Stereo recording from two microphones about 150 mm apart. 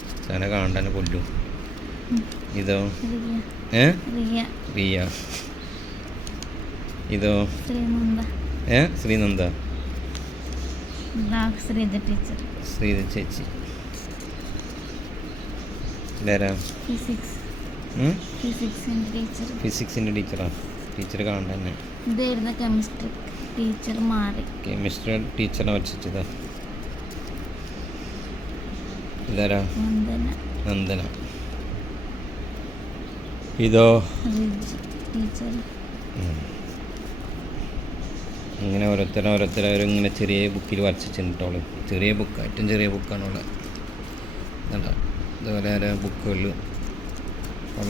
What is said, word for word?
സാധനം കാണാൻ കൊല്ലും. ഇതോ ഏ റിയ. ഇതോ ഏ ശ്രീനന്ദ. ശ്രീജ ചേച്ചി. ഫിസിക്സിൻ്റെ ടീച്ചറാ. ടീച്ചർ കാണാൻ തന്നെ. കെമിസ്ട്രി ടീച്ചർ മാറി. കെമിസ്ട്രി ടീച്ചറെ വരച്ചതാ. ഇതാരാ? നന്ദന. ഇതോ ഇങ്ങനെ ഓരോരുത്തരെ ഓരോരുത്തരെ ഇങ്ങനെ ചെറിയ ബുക്കിൽ വരച്ചിട്ടുണ്ടോളൂ. ചെറിയ ബുക്ക്, ഏറ്റവും ചെറിയ ബുക്കാണ് ഉള്ളത്. ഇതുപോലെ ബുക്കുകളിൽ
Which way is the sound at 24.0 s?
10° left (ahead or behind).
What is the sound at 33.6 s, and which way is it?
Speech, 5° right (ahead or behind).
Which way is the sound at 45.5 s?
30° left (ahead or behind).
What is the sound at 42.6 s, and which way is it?
Speech, 30° left (ahead or behind).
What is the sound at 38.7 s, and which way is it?
Speech, 5° right (ahead or behind).